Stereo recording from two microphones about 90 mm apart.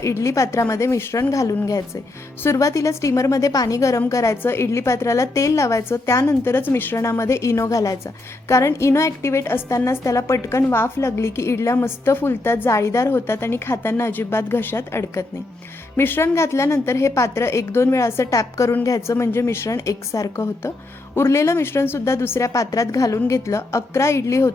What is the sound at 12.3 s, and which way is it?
A woman's voice, 25° left (ahead or behind).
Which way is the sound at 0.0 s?
35° left (ahead or behind).